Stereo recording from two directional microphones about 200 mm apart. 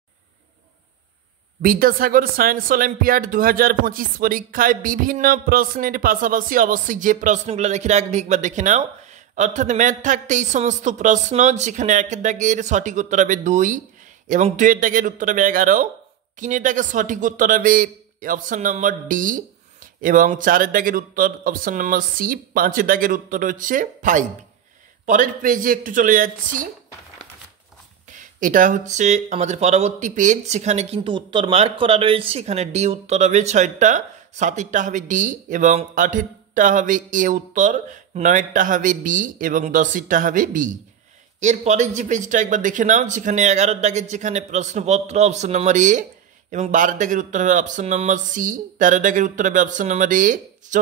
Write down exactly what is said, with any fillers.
Vidyasagar science olympiad দু হাজার পঁচিশ পরীক্ষায় বিভিন্ন প্রশ্নের পাশাপাশি অবশ্যই যে প্রশ্নগুলো দেখে রাখবে একবার দেখে নাও। অর্থাৎ ম্যাথ থাকতে এই সমস্ত প্রশ্ন যেখানে একের দাগের সঠিক উত্তর হবে দুই এবং দুইয়ের দাগের উত্তর হবে এগারো, তিনের দাগের সঠিক উত্তর হবে অপশান নম্বর ডি এবং চারের দাগের উত্তর অপশান নম্বর সি, পাঁচের দাগের উত্তর হচ্ছে ফাইভ। পরের পেজে একটু চলে যাচ্ছি, এটা হচ্ছে আমাদের পরবর্তী পেজ যেখানে কিন্তু উত্তর মার্ক করা রয়েছে। এখানে ডি উত্তর হবে ছয়টা, সাতেরটা হবে ডি এবং আঠেরটা হবে এ উত্তর, নয়টা হবে বি এবং দশেরটা হবে বি। এরপরের যে পেজটা একবার দেখে নাও যেখানে এগারোর দাগের যেখানে প্রশ্নপত্র অপশন নম্বর এ এবং বারো দাগের উত্তর হবে অপশন নম্বর সি, তেরো দাগের উত্তর হবে অপশন নম্বর এ,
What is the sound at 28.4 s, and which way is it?
Speech, 40° right (ahead or behind).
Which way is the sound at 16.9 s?
40° right (ahead or behind).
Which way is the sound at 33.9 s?
35° right (ahead or behind).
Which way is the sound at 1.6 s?
45° right (ahead or behind).